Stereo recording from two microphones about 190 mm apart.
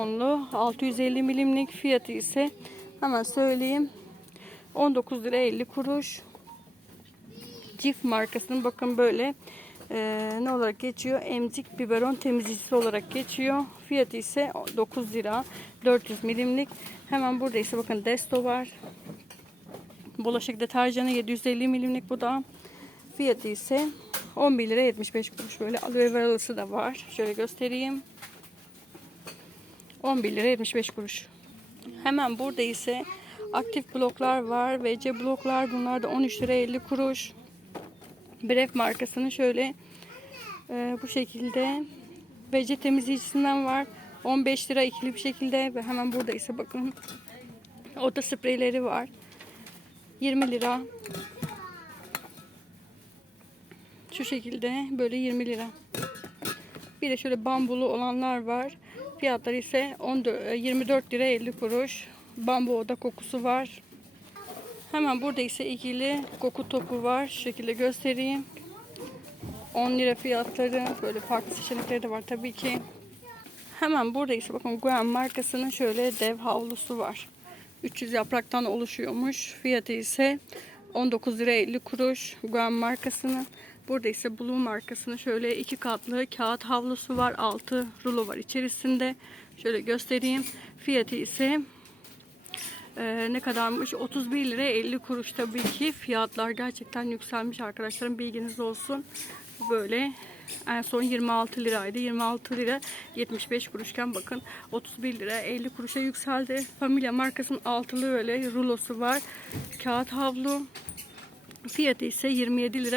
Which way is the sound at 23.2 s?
15° left (ahead or behind).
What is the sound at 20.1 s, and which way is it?
Speech, 5° left (ahead or behind).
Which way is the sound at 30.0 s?
5° left (ahead or behind).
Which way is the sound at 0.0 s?
5° left (ahead or behind).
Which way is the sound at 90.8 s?
5° left (ahead or behind).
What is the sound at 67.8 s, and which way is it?
Speech, 5° left (ahead or behind).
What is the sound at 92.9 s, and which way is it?
Speech, 5° left (ahead or behind).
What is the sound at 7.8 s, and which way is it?
Speech, 5° left (ahead or behind).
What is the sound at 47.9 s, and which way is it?
Speech, 5° left (ahead or behind).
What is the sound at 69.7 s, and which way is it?
Speech, 5° left (ahead or behind).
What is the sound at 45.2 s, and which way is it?
Speech, 5° left (ahead or behind).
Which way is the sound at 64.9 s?
Centre (ahead or behind).